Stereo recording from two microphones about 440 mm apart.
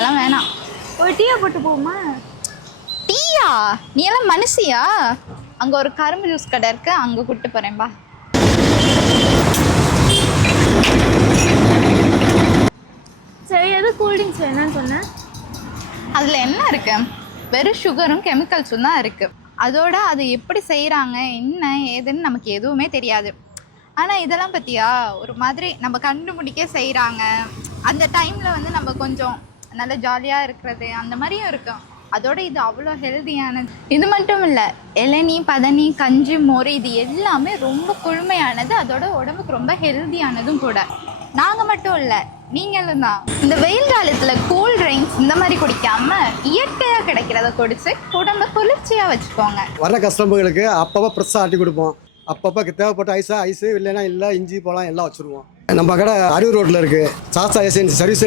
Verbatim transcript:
அதெல்லாம் வேணாம். ஒரு டீயை போட்டு போமா? டீயா? நீ எல்லாம் மனுஷியா? அங்கே ஒரு கரும்பு ஜூஸ் கடை இருக்கு, அங்கே கூப்பிட்டு போகிறேன்பா. சரி, எது கூல்ட்ரிங்க்ஸ் வேணான்னு சொன்னேன்? அதில் என்ன இருக்கு? வெறும் சுகரும் கெமிக்கல்ஸும் தான் இருக்குது. அதோட அது எப்படி செய்கிறாங்க என்ன ஏதுன்னு நமக்கு எதுவுமே தெரியாது. ஆனால் இதெல்லாம் பற்றியா ஒரு மாதிரி நம்ம கண்டுபிடிக்க செய்கிறாங்க. அந்த டைமில் வந்து நம்ம கொஞ்சம் நல்ல ஜாலியாக இருக்கிறது அந்த மாதிரியும் இருக்கும். அதோட இது அவ்வளோ ஹெல்தியானது. இது மட்டும் இல்லை, இளநீ பதனி கஞ்சி மோர் இது எல்லாமே ரொம்ப குளுமையானது. அதோட உடம்புக்கு ரொம்ப ஹெல்தியானதும் கூட. நாங்கள் மட்டும் இல்லை, நீங்களும் தான். இந்த வெயில் காலத்தில் கூல் ட்ரிங்க்ஸ் இந்த மாதிரி குடிக்காமல் இயற்கையாக கிடைக்கிறத குடிச்சு உடம்பை குளிர்ச்சியாக வச்சுக்கோங்க. வர கஸ்டமர்களுக்கு அப்பப்போ ஃப்ரெஷ்ஷாக ஆட்டி கொடுப்போம். அப்பப்போ தேவைப்பட்ட ஐஸாக ஐஸு இல்லைன்னா இல்லை இஞ்சி பழம் எல்லாம் வச்சுருவோம். நம்ம கடை அரியூர் ரோட்டில் இருக்குது. சாஸ்தா ஏசியன்சி சர்வீஸ்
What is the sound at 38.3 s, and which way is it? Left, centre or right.
A woman's voice, left.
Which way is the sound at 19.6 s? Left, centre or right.
Left.